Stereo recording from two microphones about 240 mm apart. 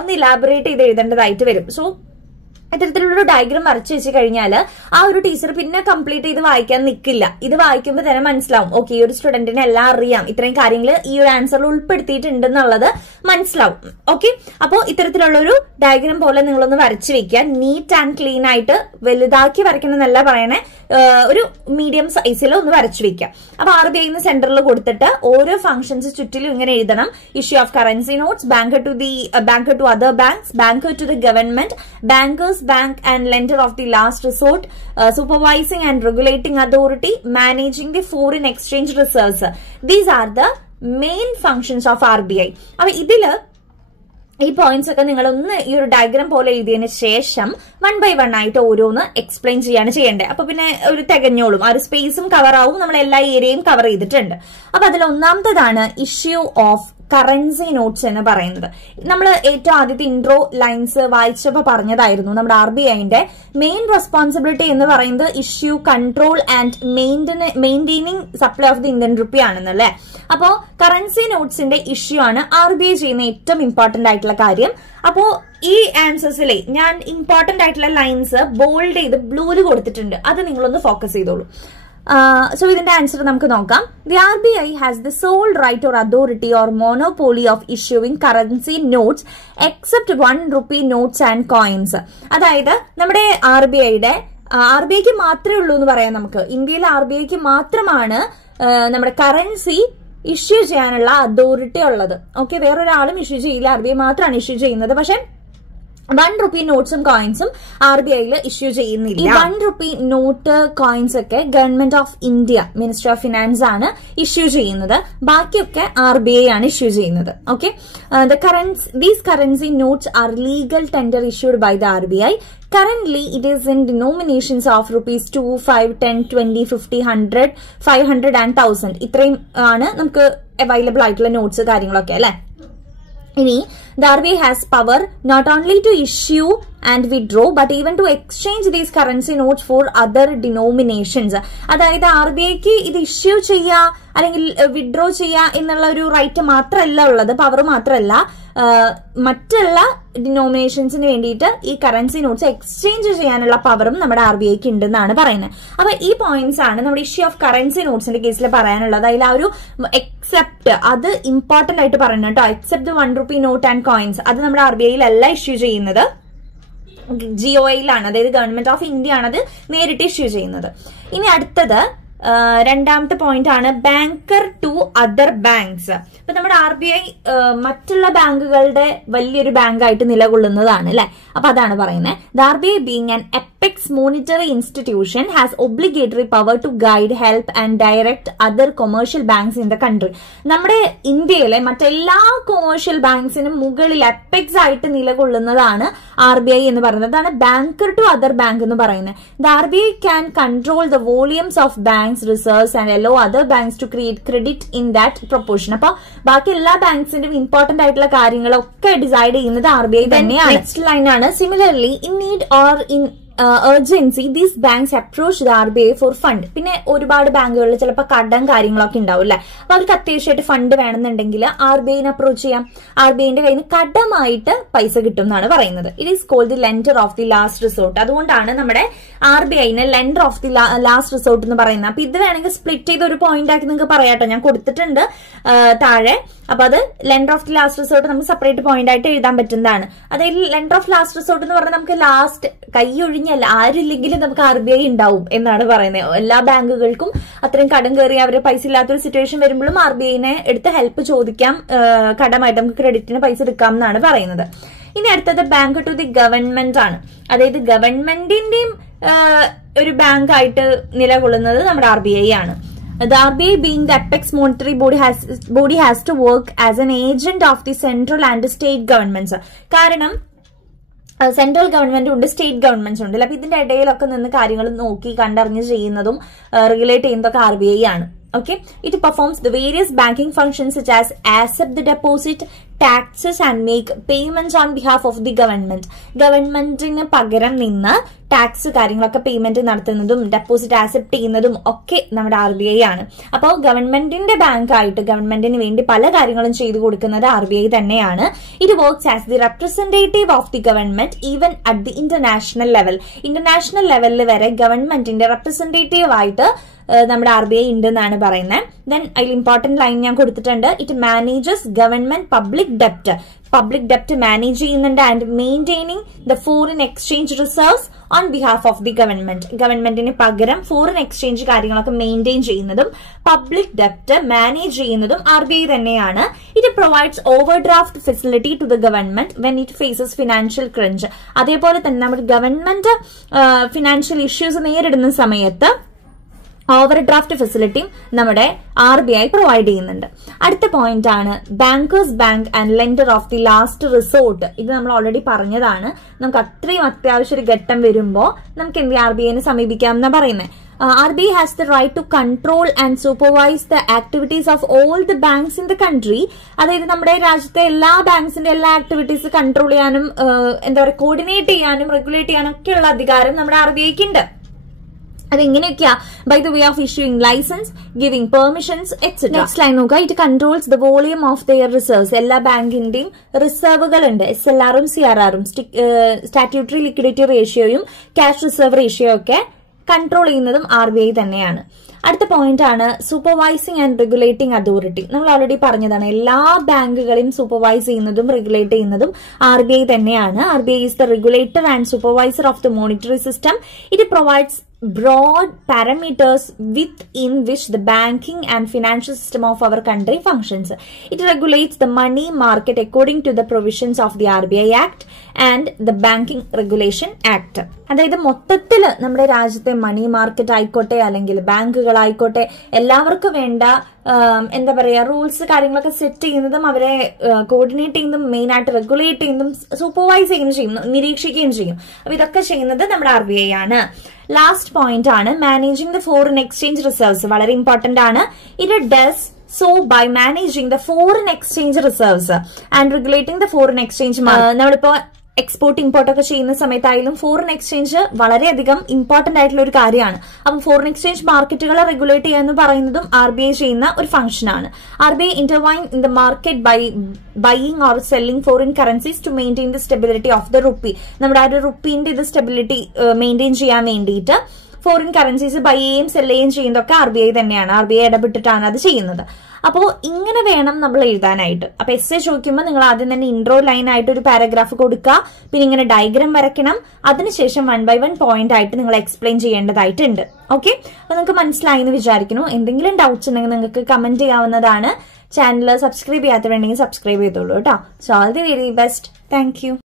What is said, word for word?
ഒന്ന് ഇലാബറേറ്റ് ചെയ്ത് എഴുതേണ്ടതായിട്ട് വരും. സോ ഇത്തരത്തിലുള്ളൊരു ഡയഗ്രാം വരച്ചു വെച്ച് കഴിഞ്ഞാൽ ആ ഒരു ടീച്ചർ പിന്നെ കംപ്ലീറ്റ് ചെയ്ത് വായിക്കാൻ നിൽക്കില്ല. ഇത് വായിക്കുമ്പോൾ തന്നെ മനസ്സിലാവും, ഓക്കെ ഈ ഒരു സ്റ്റുഡന്റിനെ എല്ലാം അറിയാം, ഇത്രയും കാര്യങ്ങൾ ഈ ഒരു ആൻസറിൽ ഉൾപ്പെടുത്തിയിട്ടുണ്ടെന്നുള്ളത് മനസ്സിലാവും. ഓക്കെ, അപ്പോൾ ഇത്തരത്തിലുള്ളൊരു ഡയഗ്രാം പോലെ നിങ്ങളൊന്ന് വരച്ചു വെക്കുക. നീറ്റ് ആൻഡ് ക്ലീൻ ആയിട്ട് വലുതാക്കി വരയ്ക്കണം എന്നല്ല പറയണേ, ഒരു മീഡിയം സൈസിൽ ഒന്ന് വരച്ചു വെക്കുക. അപ്പൊ ആർ ബി ഐന്ന് സെന്ററിൽ കൊടുത്തിട്ട് ഓരോ ഫംഗ്ഷൻസ് ചുറ്റിലും ഇങ്ങനെ എഴുതണം. Issue of currency notes, banker to the banker to other banks, banker to the government, bankers bank and lender of the last resort, uh, supervising and regulating authority, managing the foreign exchange reserves. These are the main functions of R B I. അപ്പൊ ഇതില് ഈ points ഒക്കെ നിങ്ങൾ ഒന്ന് ഈ ഒരു diagram പോലെ എഴുതിയതിനു ശേഷം വൺ ബൈ വൺ ആയിട്ട് ഓരോന്ന് എക്സ്പ്ലെയിൻ ചെയ്യാണ് ചെയ്യേണ്ടത്. അപ്പൊ പിന്നെ ഒരു തികഞ്ഞോളും, ആ ഒരു സ്പേസും കവർ ആവും, നമ്മൾ എല്ലാ ഏരിയയും കവർ ചെയ്തിട്ടുണ്ട്. അപ്പൊ അതിൽ ഒന്നാമത്തതാണ് ഇഷ്യൂ ഓഫ് കറൻസി നോട്ട്സ് എന്ന് പറയുന്നത്. നമ്മൾ ഏറ്റവും ആദ്യത്തെ ഇൻട്രോ ലൈൻസ് വായിച്ചപ്പോ പറഞ്ഞതായിരുന്നു, നമ്മുടെ ആർ ബി ഐന്റെ മെയിൻ റെസ്പോൺസിബിലിറ്റി എന്ന് പറയുന്നത് issue, control and maintaining supply of the Indian rupee ആണെന്നല്ലേ. അപ്പോ കറൻസി നോട്ട്സിന്റെ ഇഷ്യൂ ആണ് ആർ ബി ഐ ചെയ്യുന്ന ഏറ്റവും ഇമ്പോർട്ടന്റ് ആയിട്ടുള്ള കാര്യം. അപ്പോ ഈ ആൻസേഴ്സിലെ ഞാൻ ഇമ്പോർട്ടന്റ് ആയിട്ടുള്ള ലൈൻസ് ബോൾഡ് ചെയ്ത് ബ്ലൂല് കൊടുത്തിട്ടുണ്ട്, അത് നിങ്ങളൊന്ന് ഫോക്കസ് ചെയ്തോളൂ. സോ ഇതിന്റെ ആൻസർ നമുക്ക് നോക്കാം. The R B I has the soul right or authority or monopoly of issuing currency notes except one rupee notes and coins. അതായത് നമ്മുടെ ആർ ബി ഐയുടെ ആർ ബി ഐക്ക് മാത്രമേ ഉള്ളൂ എന്ന് പറയാം നമുക്ക്. ഇന്ത്യയിലെ ആർ ബി ഐക്ക് മാത്രമാണ് നമ്മുടെ കറൻസി ഇഷ്യൂ ചെയ്യാനുള്ള അതോറിറ്റി ഉള്ളത്. ഓക്കെ, വേറൊരാളും ഇഷ്യൂ ചെയ്യില്ല, ആർ ബി ഐ മാത്രമാണ് ഇഷ്യൂ ചെയ്യുന്നത്. പക്ഷെ വൺ റുപ്പി നോട്ട്സും കോയിൻസും ആർ ബി ഐയിൽ ഇഷ്യൂ ചെയ്യുന്നില്ല. ഈ വൺ റുപ്പി നോട്ട് കോയിൻസ് ഒക്കെ government of India, ministry of finance ആണ് ഇഷ്യൂ ചെയ്യുന്നത്. ബാക്കിയൊക്കെ ആർ ബി ഐ ആണ് ഇഷ്യൂ ചെയ്യുന്നത്. Okay, the currency these currency notes R legal tender issued by the R B I. Currently, it is in denominations of rupees two, five, ten, twenty, fifty, one hundred, five hundred and one thousand. ഇത്രയും ആണ് നമുക്ക് available ആയിട്ടുള്ള notes കാര്യങ്ങളൊക്കെ അല്ലെ. ഇനി the R B I has power not only to issue and withdraw but even to exchange these currency notes for other denominations. അതായത് R B ഐക്ക് ഇത് ഇഷ്യൂ ചെയ്യാ അല്ലെങ്കിൽ വിഡ്രോ ചെയ്യാ എന്നുള്ള ഒരു റൈറ്റ് മാത്രമല്ല ഉള്ളത്, പവർ മാത്രമല്ല, മറ്റുള്ള ഡിനോമിനേഷൻസിന് വേണ്ടിയിട്ട് ഈ കറൻസി നോട്ട്സ് എക്സ്ചേഞ്ച് ചെയ്യാനുള്ള പവറും നമ്മുടെ ആർ ബി ഐക്ക് ഉണ്ടെന്നാണ് പറയുന്നത്. അപ്പൊ ഈ പോയിന്റ്സ് ആണ് നമ്മുടെ ഇഷ്യൂ ഓഫ് കറൻസി നോട്ട്സിന്റെ കേസിൽ പറയാനുള്ളത്. അതിൽ ആ ഒരു എക്സെപ്റ്റ് അത് ഇമ്പോർട്ടന്റ് ആയിട്ട് പറയുന്നത് കേട്ടോ. Except one rupee note and coins അത് നമ്മുടെ ആർ ബി ഐയിലല്ല ഇഷ്യൂ ചെയ്യുന്നത്, ജി ഒ ഐയിലാണ്, അതായത് ഗവൺമെന്റ് ഓഫ് ഇന്ത്യ ആണ് അത് നേരിട്ട് ഇഷ്യൂ ചെയ്യുന്നത്. ഇനി അടുത്തത് രണ്ടാമത്തെ പോയിന്റ് ആണ് ബാങ്കർ ടു അതർ ബാങ്ക്സ്. അപ്പൊ നമ്മുടെ ആർ ബി ഐ മറ്റുള്ള ബാങ്കുകളുടെ വലിയൊരു ബാങ്കായിട്ട് നിലകൊള്ളുന്നതാണ് അല്ലെ. അപ്പൊ അതാണ് പറയുന്നത്. The R B I being an apex monetary institution has obligatory power to guide, help and direct other commercial banks in the country. നമ്മുടെ ഇന്ത്യയിലെ മറ്റെല്ലാ കൊമേഴ്ഷ്യൽ ബാങ്ക്സിനും മുകളിൽ എപെക്സ് ആയിട്ട് നിലകൊള്ളുന്നതാണ് ആർ ബി ഐ എന്ന് പറയുന്നത്. അതാണ് ബാങ്കർ ടു അതർ ബാങ്ക് എന്ന് പറയുന്നത്. The R B I can control the volumes of bank reserves and allow other banks to create credit in that proportion. അപ്പൊ ബാക്കി എല്ലാ ബാങ്ക്സിന്റെയും ഇമ്പോർട്ടന്റ് ആയിട്ടുള്ള കാര്യങ്ങളൊക്കെ ഡിസൈഡ് ചെയ്യുന്നത് ആർ ബി ഐ തന്നെയാണ്. നെക്സ്റ്റ് ലൈൻ ആണ് similarly in need or in urgency these banks approach the R B I for fund. പിന്നെ ഒരുപാട് ബാങ്കുകളിൽ ചിലപ്പോൾ കടം കാര്യങ്ങളൊക്കെ ഉണ്ടാവും അല്ലെ. അപ്പൊ അവർക്ക് അത്യാവശ്യമായിട്ട് ഫണ്ട് വേണമെന്നുണ്ടെങ്കിൽ ആർ ബി ഐനെ അപ്രോച്ച് ചെയ്യാം. ആർ ബി ഐന്റെ കയ്യിൽ നിന്ന് കടമായിട്ട് പൈസ കിട്ടും എന്നാണ് പറയുന്നത്. It is called the lender of the last resort. അതുകൊണ്ടാണ് നമ്മുടെ R B ഐനെ lender of the last resort എന്ന് പറയുന്നത്. അപ്പൊ ഇത് വേണമെങ്കിൽ സ്പ്ലിറ്റ് ചെയ്ത് ഒരു പോയിന്റ് ആക്കി നിങ്ങൾക്ക് പറയാട്ടോ, ഞാൻ കൊടുത്തിട്ടുണ്ട് താഴെ. അപ്പൊ അത് lender of the last resort നമുക്ക് സെപ്പറേറ്റ് പോയിന്റ് ആയിട്ട് എഴുതാൻ പറ്റുന്നതാണ്. അതായത് ലെൻഡർ ഓഫ് ലാസ്റ്റ് റിസോർട്ട് എന്ന് പറഞ്ഞാൽ നമുക്ക് ലാസ്റ്റ് കൈ ഒഴിഞ്ഞല്ല ആരില്ലെങ്കിലും നമുക്ക് ആർ ബി ഐ ഉണ്ടാവും എന്നാണ് പറയുന്നത്. എല്ലാ ബാങ്കുകൾക്കും അത്രയും കടം കയറി അവര് പൈസ ഇല്ലാത്തൊരു സിറ്റുവേഷൻ വരുമ്പോഴും ആർ ബി ഐനെ എടുത്ത് ഹെൽപ്പ് ചോദിക്കാം, കടമായിട്ട് നമുക്ക് ക്രെഡിറ്റിന് പൈസ എടുക്കാം എന്നാണ് പറയുന്നത്. ഇനി അടുത്തത് ബാങ്ക് ടു ദി ഗവൺമെന്റ് ആണ്. അതായത് ഗവൺമെന്റിന്റെയും ഒരു ബാങ്ക് ആയിട്ട് നിലകൊള്ളുന്നത് നമ്മുടെ ആർ ബി ഐ ആണ്. The R B I being the apex monetary body has body has to work as an agent of the central and state governments. കാരണം central government ഉണ്ട്, സ്റ്റേറ്റ് ഗവൺമെന്റ്സ് ഉണ്ട്. അപ്പൊ ഇതിന്റെ ഇടയിലൊക്കെ നിന്ന് കാര്യങ്ങൾ നോക്കി കണ്ടറിഞ്ഞ് ചെയ്യുന്നതും റെഗുലേറ്റ് ചെയ്യുന്നതൊക്കെ ആർ ബി ഐ ആണ്. Okay, it performs the various banking functions such as accept the deposit, taxes and make payments on behalf of the government. ഗവൺമെന്റിന് പകരം നിന്ന് ടാക്സ് കാര്യങ്ങളൊക്കെ പേയ്മെന്റ് നടത്തുന്നതും ഡെപ്പോസിറ്റ് ആക്സെപ്റ്റ് ചെയ്യുന്നതും ഒക്കെ നമ്മുടെ ആർ ബി ഐ ആണ്. അപ്പോൾ ഗവൺമെന്റിന്റെ ബാങ്ക് ആയിട്ട് ഗവൺമെന്റിന് വേണ്ടി പല കാര്യങ്ങളും ചെയ്തു കൊടുക്കുന്നത് ആർ ബി ഐ തന്നെയാണ്. It works as the representative of the government even at the international level. International ലെവലിൽ വരെ ഗവൺമെന്റിന്റെ റെപ്രസെന്റേറ്റീവ് ആയിട്ട് നമ്മുടെ ആർ ബി ഐ ഉണ്ട് എന്നാണ് പറയുന്നത്. ദെൻ അതിൽ ഇമ്പോർട്ടന്റ് ലൈൻ ഞാൻ കൊടുത്തിട്ടുണ്ട്. It manages government public ഡെപ്റ്റ്. Public ഡെപ്റ്റ് manage ചെയ്യുന്നുണ്ട് and maintaining the foreign exchange reserves on behalf of the government. ഗവൺമെന്റിന് പകരം ഫോറിൻ എക്സ്ചേഞ്ച് കാര്യങ്ങളൊക്കെ മെയിൻറ്റെയിൻ ചെയ്യുന്നതും പബ്ലിക് ഡെപ്റ്റ് മാനേജ് ചെയ്യുന്നതും ആർ ബി ഐ തന്നെയാണ്. It provides over draft facility to the government when it faces financial crunch. അതേപോലെ തന്നെ നമ്മുടെ government financial issues നേരിടുന്ന സമയത്ത് ഓവർ ഡ്രാഫ്റ്റ് ഫെസിലിറ്റിയും നമ്മുടെ ആർ ബി ഐ പ്രൊവൈഡ് ചെയ്യുന്നുണ്ട്. അടുത്ത പോയിന്റ് ആണ് bankers bank and lender of the last resort. ഇത് നമ്മൾ ഓൾറെഡി പറഞ്ഞതാണ്. നമുക്ക് അത്രയും അത്യാവശ്യ ഒരു ഘട്ടം വരുമ്പോൾ നമുക്ക് എന്ത് ആർ ബി ഐനെ സമീപിക്കാം എന്നാ പറയുന്നത്. R B I has the right to control and supervise the activities of all the banks in the country. അതായത് നമ്മുടെ രാജ്യത്തെ എല്ലാ ബാങ്ക്സിന്റെ എല്ലാ ആക്ടിവിറ്റീസ് കൺട്രോൾ ചെയ്യാനും എന്താ പറയുക കോർഡിനേറ്റ് ചെയ്യാനും റെഗുലേറ്റ് ചെയ്യാനും ഒക്കെയുള്ള അധികാരം നമ്മുടെ ആർ ബി ഐക്ക് ഉണ്ട്. അതെങ്ങനെയൊക്കെയാ? By the way of issuing licence, giving permissions etcetera. Next line നോക്കുക. It controls the volume of their reserves. എല്ലാ ബാങ്കിന്റെയും റിസർവുകൾ ഉണ്ട്. എസ് എൽ ആറും സി ആർ ആറും statutory liquidity റേഷ്യോയും cash reserve ratio ഒക്കെ കൺട്രോൾ ചെയ്യുന്നതും ആർ ബി ഐ തന്നെയാണ്. അടുത്ത point ആണ് സൂപ്പർവൈസിംഗ് ആൻഡ് റെഗുലേറ്റിംഗ് അതോറിറ്റി. നമ്മൾ ഓൾറെഡി പറഞ്ഞതാണ്. എല്ലാ ബാങ്കുകളെയും സൂപ്പർവൈസ് ചെയ്യുന്നതും റെഗുലേറ്റ് ചെയ്യുന്നതും ആർ ബി ഐ തന്നെയാണ്. R B I is the regulator and supervisor of the monetary system. It provides broad parameters within which the banking and financial system of our country functions. It regulates the money market according to the provisions of the R B I Act and the Banking Regulation Act. അതായത് മൊത്തത്തിൽ നമ്മുടെ രാജ്യത്തെ money market ആയിക്കോട്ടെ അല്ലെങ്കിൽ ബാങ്കുകളായിക്കോട്ടെ എല്ലാവർക്കും വേണ്ട എന്താ പറയാ റൂൾസ് കാര്യങ്ങളൊക്കെ സെറ്റ് ചെയ്യുന്നതും അവരെ കോർഡിനേറ്റ് ചെയ്യുന്നതും മെയിൻ ആയിട്ട് റെഗുലേറ്റ് ചെയ്യുന്നതും സൂപ്പർവൈസ് ചെയ്യുകയും ചെയ്യും, നിരീക്ഷിക്കുകയും ചെയ്യും. അപ്പൊ ഇതൊക്കെ ചെയ്യുന്നത് നമ്മുടെ ആർ ബി ഐ ആണ്. ലാസ്റ്റ് പോയിന്റ് ആണ് managing the foreign exchange reserves. വളരെ ഇമ്പോർട്ടന്റ് ആണ്. It does so by managing the foreign exchange reserves and regulating the foreign exchange market. നമ്മളിപ്പോ എക്സ്പോർട്ട് ഇമ്പോർട്ട് ഒക്കെ ചെയ്യുന്ന സമയത്തായാലും ഫോറിൻ എക്സ്ചേഞ്ച് വളരെയധികം ഇമ്പോർട്ടന്റ് ആയിട്ടുള്ള ഒരു കാര്യമാണ്. അപ്പം ഫോറിൻ എക്സ്ചേഞ്ച് മാർക്കറ്റുകളെ റെഗുലേറ്റ് ചെയ്യുക എന്ന് പറയുന്നതും ആർ ബി ഐ ചെയ്യുന്ന ഒരു ഫംഗ്ഷനാണ്. R B I ഇന്റർവൈൻ in the market by buying or selling foreign currencies to maintain the stability of the rupee. നമ്മുടെ ആ ഒരു റുപ്പീന്റെ ഇത് സ്റ്റെബിലിറ്റി മെയിൻറ്റെയിൻ ചെയ്യാൻ വേണ്ടിയിട്ട് ഫോറിൻ കറൻസീസ് ബൈ ചെയ്യുകയും സെല് ചെയ്യുകയും ചെയ്യുന്നതൊക്കെ ആർ ബി ഐ തന്നെയാണ്. ആർ ബി ഐ ഇടപെട്ടിട്ടാണ് അത് ചെയ്യുന്നത്. അപ്പോൾ ഇങ്ങനെ വേണം നമ്മൾ എഴുതാനായിട്ട്. അപ്പൊ എസ് എ ചോദിക്കുമ്പോൾ നിങ്ങൾ ആദ്യം തന്നെ ഇൻട്രോ ലൈൻ ആയിട്ട് ഒരു പാരഗ്രാഫ് കൊടുക്കുക, പിന്നെ ഇങ്ങനെ ഡയഗ്രാം വരയ്ക്കണം, അതിനുശേഷം വൺ ബൈ വൺ പോയിന്റ് ആയിട്ട് നിങ്ങൾ എക്സ്പ്ലെയിൻ ചെയ്യേണ്ടതായിട്ടുണ്ട്. ഓക്കെ, അപ്പൊ നിങ്ങൾക്ക് മനസ്സിലായി എന്ന് വിചാരിക്കുന്നു. എന്തെങ്കിലും ഡൗട്ട്സ് ഉണ്ടെങ്കിൽ നിങ്ങൾക്ക് കമന്റ് ചെയ്യാവുന്നതാണ്. ചാനൽ സബ്സ്ക്രൈബ് ചെയ്യാത്തവരുണ്ടെങ്കിൽ സബ്സ്ക്രൈബ് ചെയ്തോളൂ കേട്ടോ. So all the very best. Thank you.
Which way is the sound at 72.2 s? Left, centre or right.
Right.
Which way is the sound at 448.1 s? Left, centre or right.
Right.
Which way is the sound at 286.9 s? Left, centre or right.
Centre.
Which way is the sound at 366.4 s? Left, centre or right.
Right.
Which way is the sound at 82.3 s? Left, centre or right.
Centre.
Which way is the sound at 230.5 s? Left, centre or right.
Centre.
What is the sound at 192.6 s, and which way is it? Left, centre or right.
A woman's voice, right.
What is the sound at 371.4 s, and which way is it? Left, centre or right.
A woman's voice, right.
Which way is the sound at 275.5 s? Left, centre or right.
Right.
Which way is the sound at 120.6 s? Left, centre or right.
Centre.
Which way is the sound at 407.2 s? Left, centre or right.
Right.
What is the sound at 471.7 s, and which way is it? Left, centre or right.
A woman's voice, right.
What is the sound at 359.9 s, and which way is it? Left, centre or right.
A woman's voice, right.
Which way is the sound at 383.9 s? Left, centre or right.
Right.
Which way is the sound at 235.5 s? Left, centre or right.
Right.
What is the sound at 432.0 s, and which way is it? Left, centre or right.
A woman's voice, right.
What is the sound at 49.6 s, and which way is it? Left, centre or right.
A woman's voice, right.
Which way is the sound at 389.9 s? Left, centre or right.
Right.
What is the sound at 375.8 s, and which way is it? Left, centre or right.
A woman's voice, centre.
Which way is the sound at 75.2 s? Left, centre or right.
Right.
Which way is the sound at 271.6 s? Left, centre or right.
Right.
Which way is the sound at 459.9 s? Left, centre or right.
Right.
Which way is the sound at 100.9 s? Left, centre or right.
Centre.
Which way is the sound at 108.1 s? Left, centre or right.
Right.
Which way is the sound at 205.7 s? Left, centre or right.
Centre.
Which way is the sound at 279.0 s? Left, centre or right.
Right.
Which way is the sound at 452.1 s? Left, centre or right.
Right.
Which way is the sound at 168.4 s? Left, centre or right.
Right.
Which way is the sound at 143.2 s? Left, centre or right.
Centre.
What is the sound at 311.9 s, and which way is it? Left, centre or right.
Speech, right.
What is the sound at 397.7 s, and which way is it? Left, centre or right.
A woman's voice, right.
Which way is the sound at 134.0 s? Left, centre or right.
Right.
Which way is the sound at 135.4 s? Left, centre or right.
Centre.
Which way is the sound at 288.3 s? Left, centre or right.
Right.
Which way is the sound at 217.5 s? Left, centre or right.
Right.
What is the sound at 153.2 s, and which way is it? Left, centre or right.
A woman's voice, centre.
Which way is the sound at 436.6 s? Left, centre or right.
Right.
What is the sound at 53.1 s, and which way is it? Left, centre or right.
A woman's voice, right.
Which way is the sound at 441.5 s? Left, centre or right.
Right.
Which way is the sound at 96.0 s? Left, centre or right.
Right.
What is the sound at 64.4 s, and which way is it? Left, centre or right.
A woman's voice, centre.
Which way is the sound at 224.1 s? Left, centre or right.
Centre.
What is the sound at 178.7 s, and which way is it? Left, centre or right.
Speech, right.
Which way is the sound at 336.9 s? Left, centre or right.
Right.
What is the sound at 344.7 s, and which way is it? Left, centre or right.
A woman's voice, centre.